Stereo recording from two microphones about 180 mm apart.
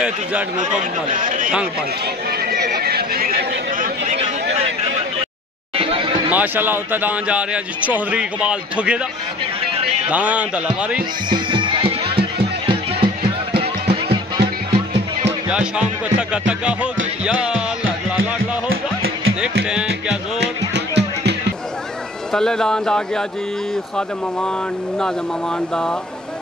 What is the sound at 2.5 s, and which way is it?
Chatter, 55° right (ahead or behind).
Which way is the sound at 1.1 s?
45° right (ahead or behind).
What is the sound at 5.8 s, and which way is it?
Music, 30° right (ahead or behind).